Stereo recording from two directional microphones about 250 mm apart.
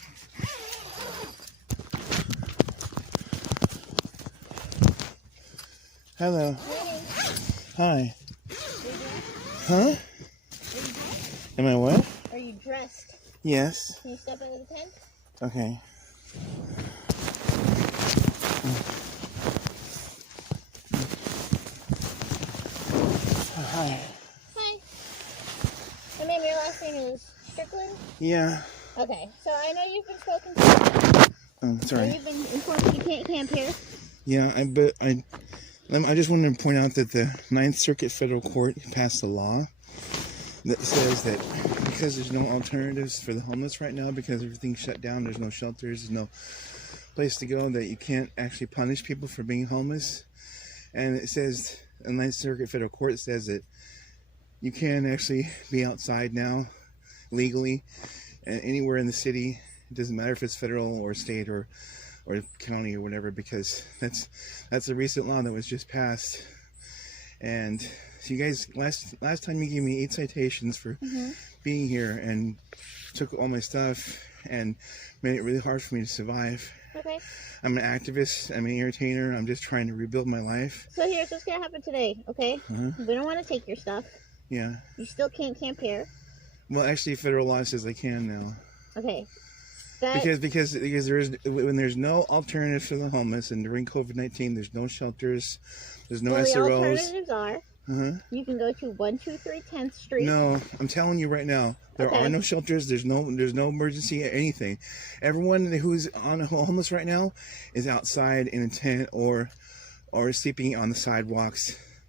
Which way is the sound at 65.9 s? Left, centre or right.
Left.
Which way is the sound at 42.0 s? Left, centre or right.
Left.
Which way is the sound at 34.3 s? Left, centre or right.
Left.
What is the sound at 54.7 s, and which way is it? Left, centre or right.
Speech, left.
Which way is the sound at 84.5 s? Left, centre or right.
Left.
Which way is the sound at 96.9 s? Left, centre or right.
Centre.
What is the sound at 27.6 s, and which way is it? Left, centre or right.
A woman's voice, left.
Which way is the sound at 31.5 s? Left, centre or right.
Left.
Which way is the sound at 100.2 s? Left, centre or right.
Left.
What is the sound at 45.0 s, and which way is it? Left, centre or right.
Speech, left.